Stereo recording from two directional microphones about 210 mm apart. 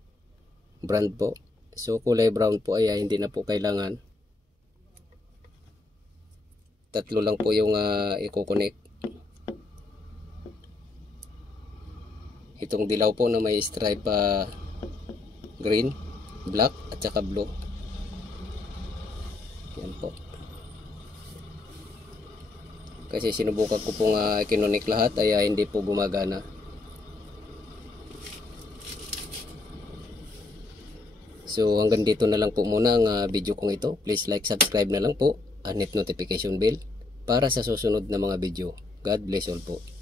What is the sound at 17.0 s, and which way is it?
Speech, 45° right (ahead or behind).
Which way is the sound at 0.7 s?
15° right (ahead or behind).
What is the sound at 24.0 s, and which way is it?
Speech, 45° right (ahead or behind).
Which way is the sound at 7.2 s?
45° right (ahead or behind).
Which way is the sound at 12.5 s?
45° right (ahead or behind).